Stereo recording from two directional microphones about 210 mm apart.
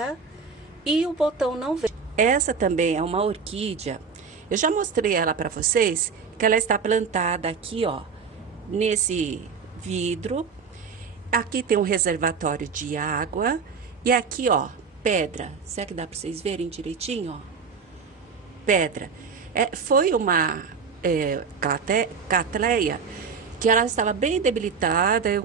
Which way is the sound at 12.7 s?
40° right (ahead or behind).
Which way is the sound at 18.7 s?
40° right (ahead or behind).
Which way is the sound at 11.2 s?
45° right (ahead or behind).